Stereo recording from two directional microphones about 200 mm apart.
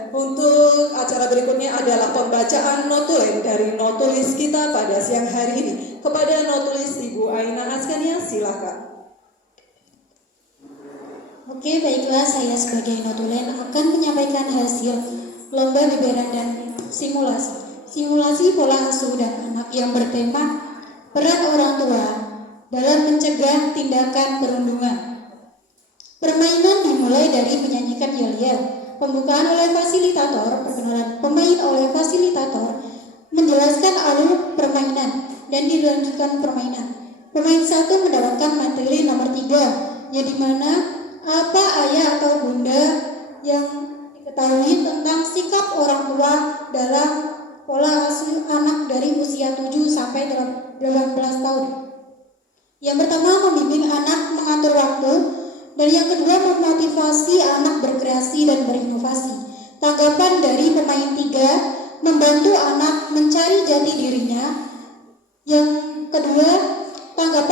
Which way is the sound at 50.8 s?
40° left (ahead or behind).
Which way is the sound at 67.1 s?
40° left (ahead or behind).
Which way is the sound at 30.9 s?
40° left (ahead or behind).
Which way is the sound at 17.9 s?
40° left (ahead or behind).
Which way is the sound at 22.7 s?
40° left (ahead or behind).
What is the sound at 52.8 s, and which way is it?
A woman's voice, 40° left (ahead or behind).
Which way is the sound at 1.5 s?
40° left (ahead or behind).